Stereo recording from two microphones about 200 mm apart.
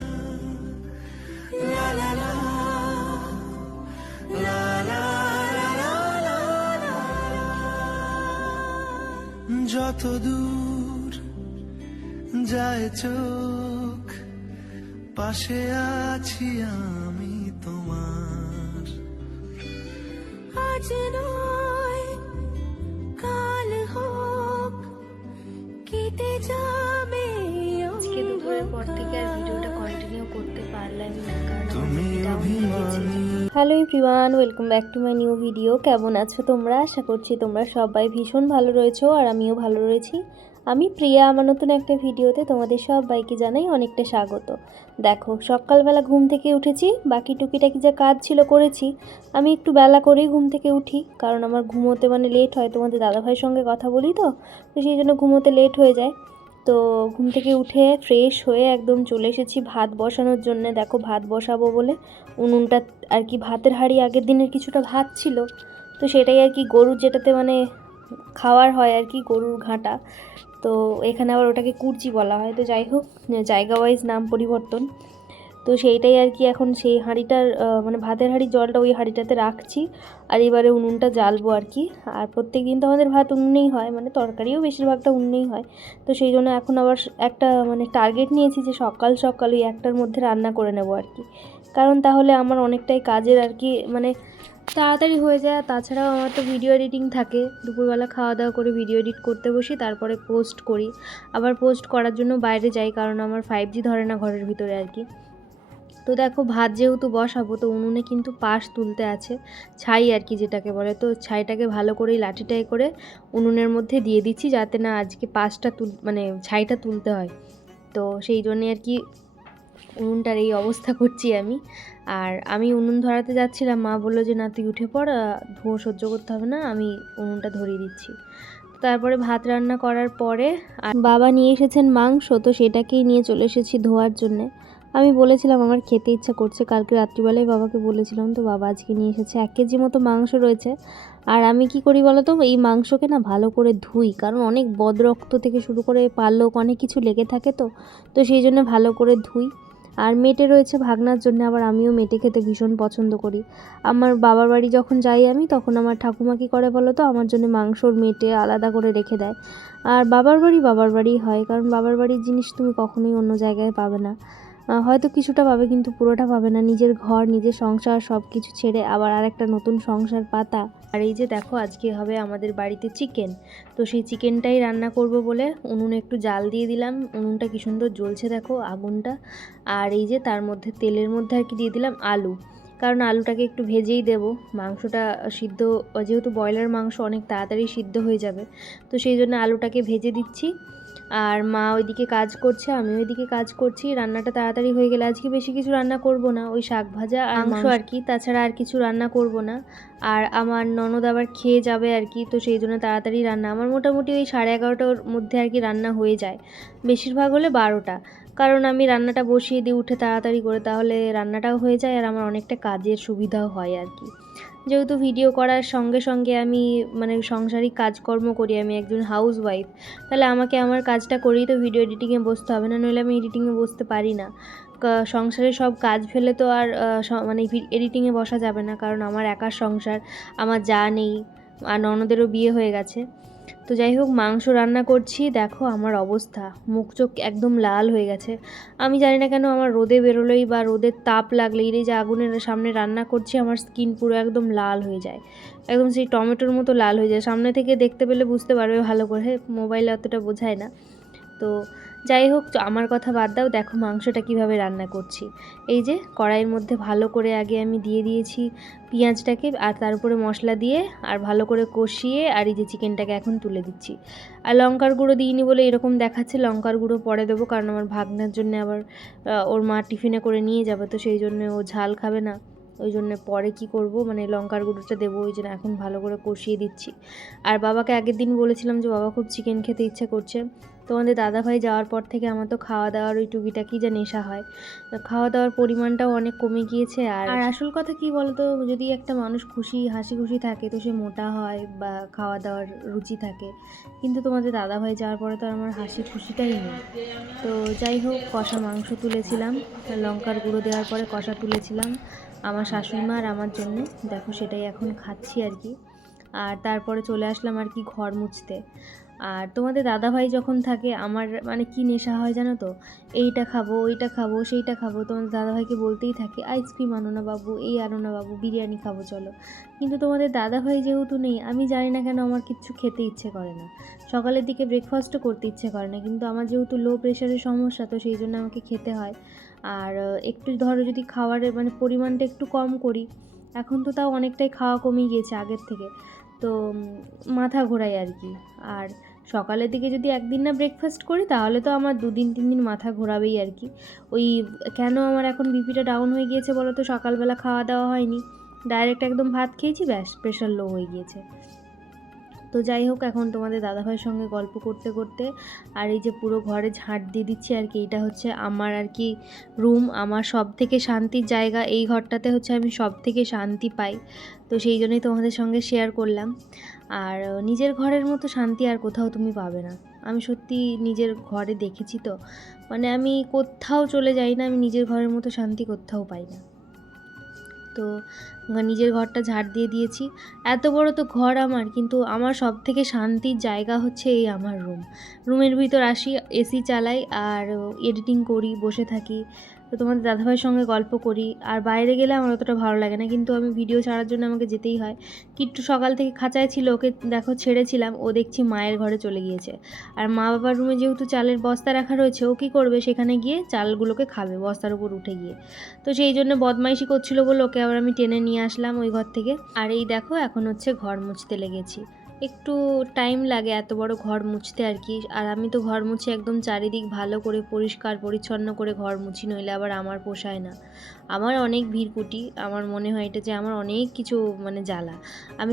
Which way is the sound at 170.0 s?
25° right (ahead or behind).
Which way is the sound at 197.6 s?
5° right (ahead or behind).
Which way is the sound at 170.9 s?
5° right (ahead or behind).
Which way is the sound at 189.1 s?
5° left (ahead or behind).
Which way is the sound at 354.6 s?
Centre (ahead or behind).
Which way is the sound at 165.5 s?
20° right (ahead or behind).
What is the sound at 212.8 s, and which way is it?
A woman's voice, centre (ahead or behind).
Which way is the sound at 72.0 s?
25° right (ahead or behind).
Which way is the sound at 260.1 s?
Centre (ahead or behind).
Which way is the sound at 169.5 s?
Centre (ahead or behind).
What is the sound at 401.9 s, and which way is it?
A woman's voice, 5° right (ahead or behind).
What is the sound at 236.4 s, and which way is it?
A woman's voice, 5° left (ahead or behind).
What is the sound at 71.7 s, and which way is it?
A woman's voice, centre (ahead or behind).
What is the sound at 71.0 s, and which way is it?
A woman's voice, 15° right (ahead or behind).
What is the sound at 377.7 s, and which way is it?
A woman's voice, centre (ahead or behind).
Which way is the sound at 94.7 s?
25° right (ahead or behind).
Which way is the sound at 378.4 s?
Centre (ahead or behind).